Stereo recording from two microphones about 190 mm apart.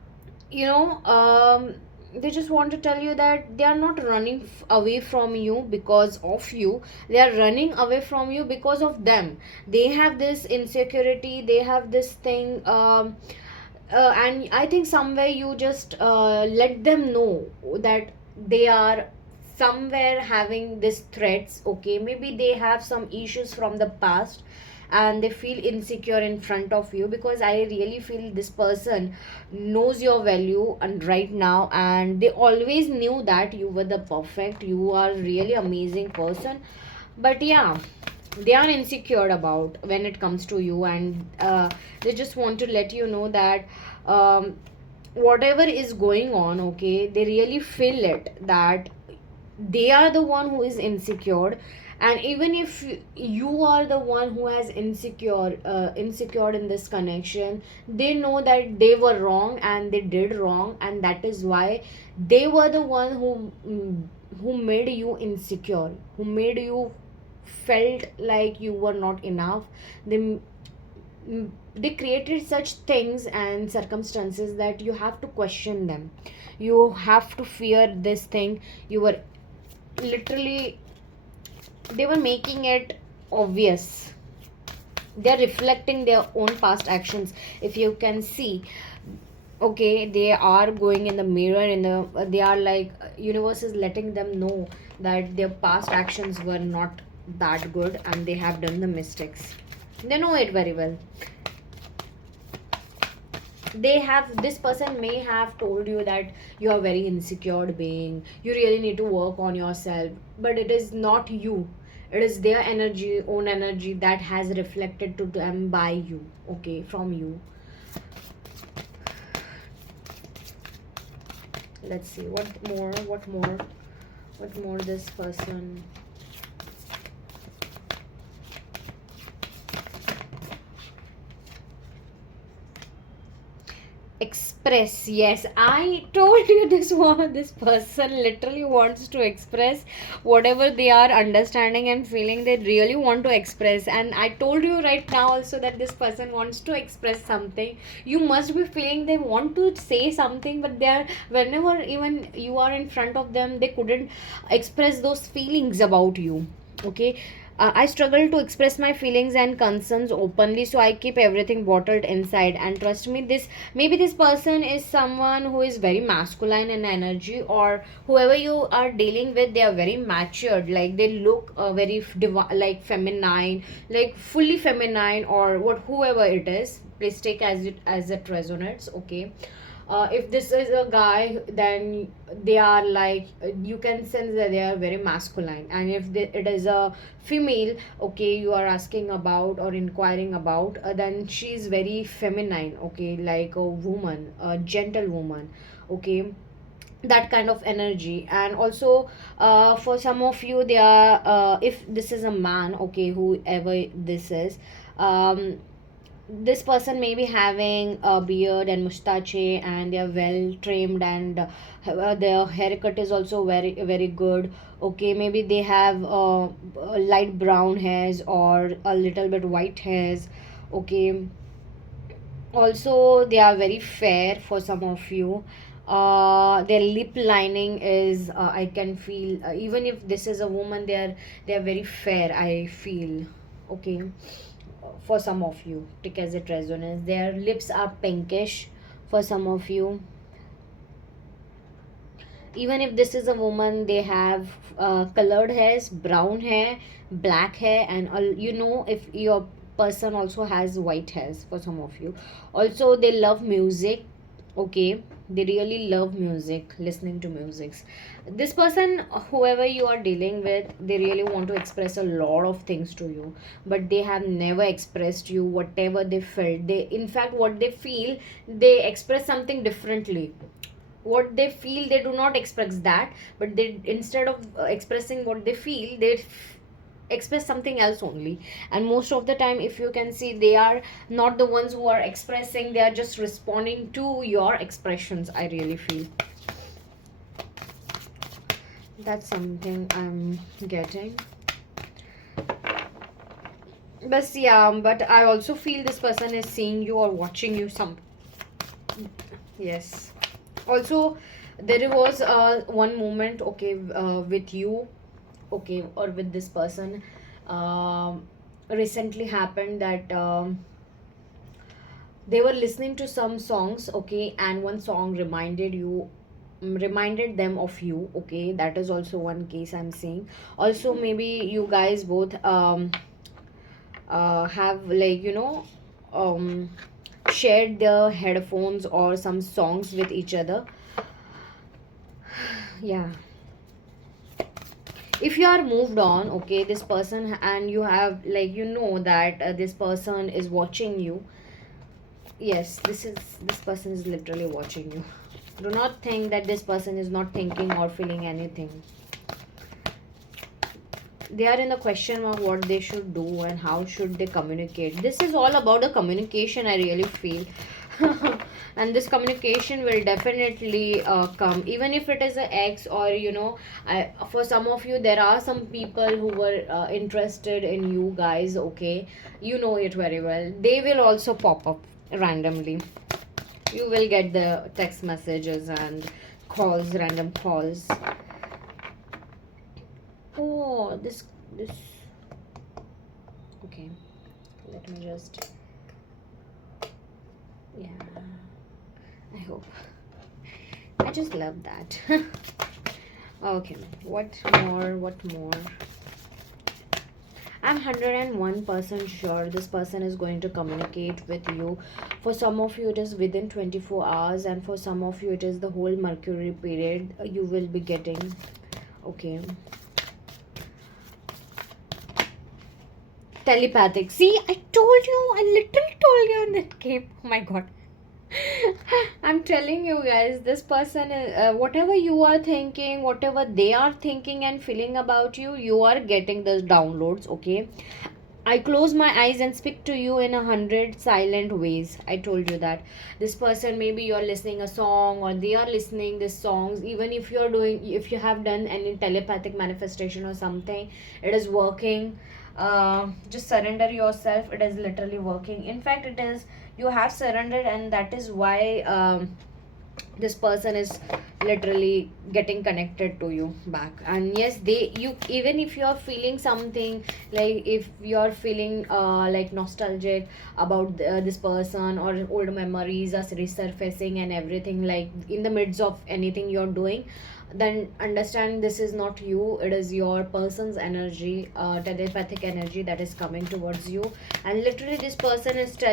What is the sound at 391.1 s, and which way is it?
Speech, 40° right (ahead or behind).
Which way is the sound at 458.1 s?
40° right (ahead or behind).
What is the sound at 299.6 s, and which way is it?
Speech, 40° right (ahead or behind).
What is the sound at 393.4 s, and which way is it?
Speech, 40° right (ahead or behind).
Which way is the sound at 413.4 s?
45° right (ahead or behind).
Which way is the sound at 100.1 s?
40° right (ahead or behind).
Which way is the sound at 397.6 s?
35° right (ahead or behind).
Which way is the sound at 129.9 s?
30° right (ahead or behind).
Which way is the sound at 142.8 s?
50° right (ahead or behind).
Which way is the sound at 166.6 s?
50° right (ahead or behind).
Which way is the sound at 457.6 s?
40° right (ahead or behind).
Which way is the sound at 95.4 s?
45° right (ahead or behind).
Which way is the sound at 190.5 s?
45° right (ahead or behind).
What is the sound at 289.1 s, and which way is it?
Speech, 40° right (ahead or behind).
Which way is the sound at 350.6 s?
40° right (ahead or behind).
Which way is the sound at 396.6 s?
35° right (ahead or behind).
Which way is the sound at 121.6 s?
30° right (ahead or behind).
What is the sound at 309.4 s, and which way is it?
Speech, 40° right (ahead or behind).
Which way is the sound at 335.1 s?
40° right (ahead or behind).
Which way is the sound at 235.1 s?
45° right (ahead or behind).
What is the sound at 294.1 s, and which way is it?
Speech, 40° right (ahead or behind).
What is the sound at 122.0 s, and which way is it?
Speech, 30° right (ahead or behind).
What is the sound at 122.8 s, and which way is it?
A woman's voice, 45° right (ahead or behind).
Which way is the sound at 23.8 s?
45° right (ahead or behind).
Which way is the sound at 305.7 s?
40° right (ahead or behind).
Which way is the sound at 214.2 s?
40° right (ahead or behind).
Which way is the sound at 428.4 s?
45° right (ahead or behind).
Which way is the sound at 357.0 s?
25° right (ahead or behind).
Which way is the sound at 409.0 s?
50° right (ahead or behind).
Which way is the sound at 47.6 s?
45° right (ahead or behind).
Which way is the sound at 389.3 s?
50° right (ahead or behind).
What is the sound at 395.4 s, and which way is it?
Speech, 35° right (ahead or behind).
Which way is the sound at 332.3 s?
40° right (ahead or behind).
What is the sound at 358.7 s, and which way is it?
Speech, 45° right (ahead or behind).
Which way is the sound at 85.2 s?
45° right (ahead or behind).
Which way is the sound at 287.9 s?
35° right (ahead or behind).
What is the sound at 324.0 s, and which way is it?
Speech, 45° right (ahead or behind).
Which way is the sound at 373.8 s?
45° right (ahead or behind).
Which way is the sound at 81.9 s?
40° right (ahead or behind).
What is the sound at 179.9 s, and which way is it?
Speech, 45° right (ahead or behind).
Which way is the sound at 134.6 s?
50° right (ahead or behind).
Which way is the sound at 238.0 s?
45° right (ahead or behind).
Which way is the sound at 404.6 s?
40° right (ahead or behind).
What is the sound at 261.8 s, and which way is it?
A woman's voice, 50° right (ahead or behind).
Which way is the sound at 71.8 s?
40° right (ahead or behind).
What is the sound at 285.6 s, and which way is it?
Speech, 35° right (ahead or behind).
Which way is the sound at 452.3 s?
45° right (ahead or behind).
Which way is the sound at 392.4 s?
25° right (ahead or behind).